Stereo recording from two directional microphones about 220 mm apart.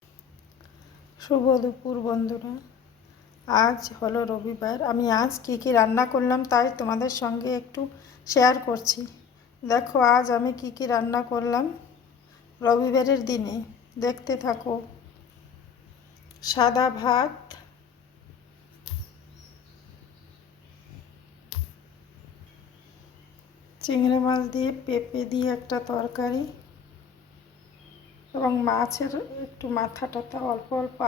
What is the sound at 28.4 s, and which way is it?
A woman's voice, 15° left (ahead or behind).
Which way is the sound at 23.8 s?
20° left (ahead or behind).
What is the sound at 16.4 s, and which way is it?
Speech, 15° left (ahead or behind).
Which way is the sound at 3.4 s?
15° left (ahead or behind).